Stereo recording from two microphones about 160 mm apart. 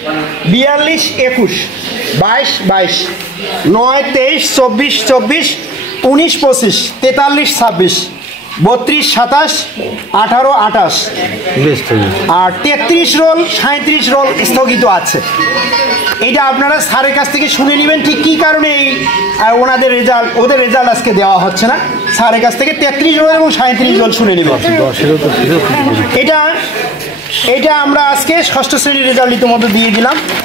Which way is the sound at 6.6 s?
20° left (ahead or behind).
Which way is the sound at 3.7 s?
25° right (ahead or behind).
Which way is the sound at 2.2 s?
65° right (ahead or behind).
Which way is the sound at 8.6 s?
10° left (ahead or behind).